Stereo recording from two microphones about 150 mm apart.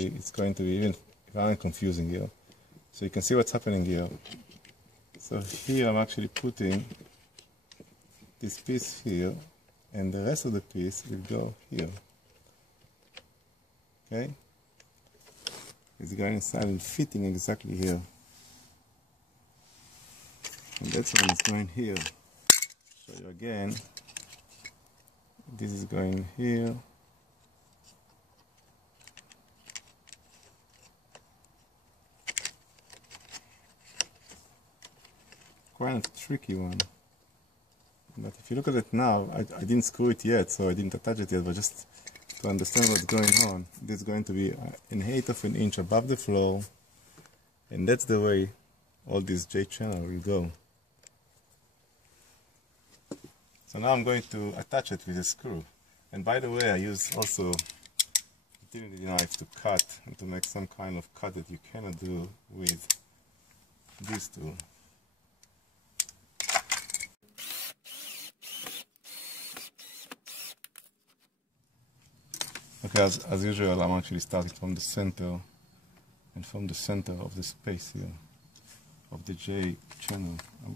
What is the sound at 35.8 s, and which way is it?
Speech, 70° left (ahead or behind).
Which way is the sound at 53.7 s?
45° left (ahead or behind).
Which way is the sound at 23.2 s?
60° left (ahead or behind).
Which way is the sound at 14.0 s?
55° left (ahead or behind).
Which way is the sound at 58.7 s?
50° left (ahead or behind).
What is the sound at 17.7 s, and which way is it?
Speech, 40° left (ahead or behind).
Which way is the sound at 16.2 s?
60° left (ahead or behind).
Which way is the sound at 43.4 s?
65° left (ahead or behind).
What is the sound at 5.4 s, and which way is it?
Speech, 55° left (ahead or behind).